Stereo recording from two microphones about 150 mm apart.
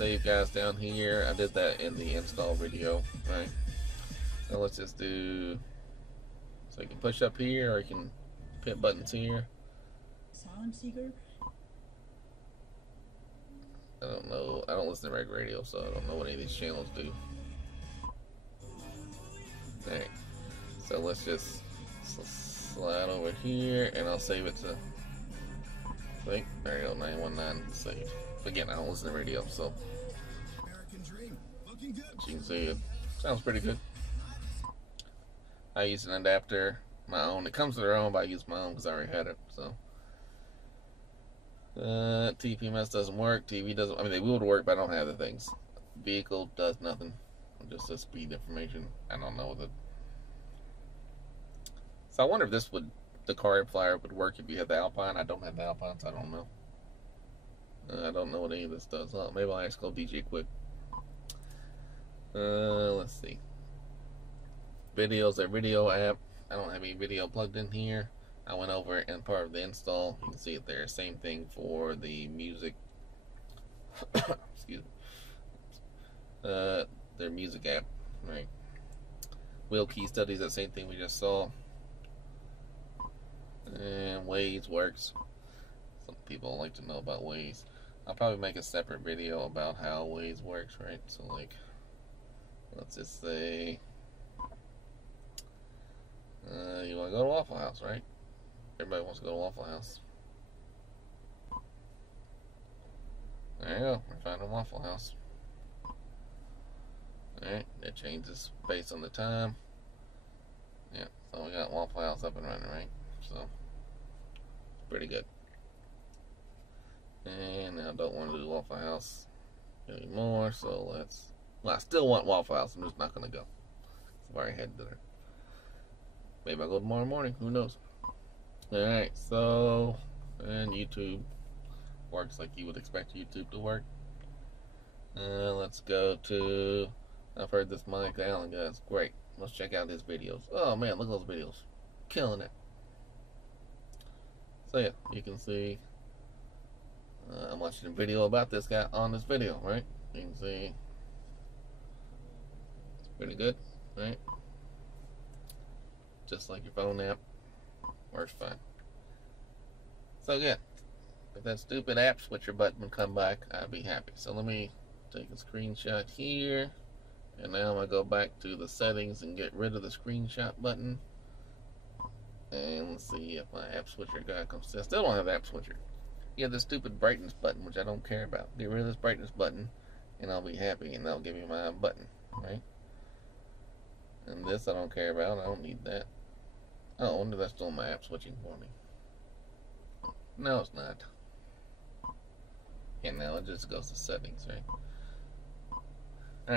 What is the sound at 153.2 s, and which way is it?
Speech, 50° right (ahead or behind).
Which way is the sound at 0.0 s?
40° right (ahead or behind).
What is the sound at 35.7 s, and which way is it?
Speech, 40° right (ahead or behind).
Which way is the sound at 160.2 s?
50° right (ahead or behind).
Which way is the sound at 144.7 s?
50° right (ahead or behind).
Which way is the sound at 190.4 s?
35° right (ahead or behind).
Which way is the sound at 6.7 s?
45° right (ahead or behind).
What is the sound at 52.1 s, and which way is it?
A man's voice, 40° right (ahead or behind).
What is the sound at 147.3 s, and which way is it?
Speech, 50° right (ahead or behind).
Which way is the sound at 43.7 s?
40° right (ahead or behind).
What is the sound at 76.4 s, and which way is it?
Speech, 50° right (ahead or behind).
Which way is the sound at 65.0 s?
50° right (ahead or behind).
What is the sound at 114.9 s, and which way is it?
Speech, 50° right (ahead or behind).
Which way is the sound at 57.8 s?
45° right (ahead or behind).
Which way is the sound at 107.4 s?
35° right (ahead or behind).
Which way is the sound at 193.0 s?
45° right (ahead or behind).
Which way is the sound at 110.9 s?
35° right (ahead or behind).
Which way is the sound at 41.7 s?
40° right (ahead or behind).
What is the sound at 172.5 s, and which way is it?
Speech, 45° right (ahead or behind).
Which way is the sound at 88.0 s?
40° right (ahead or behind).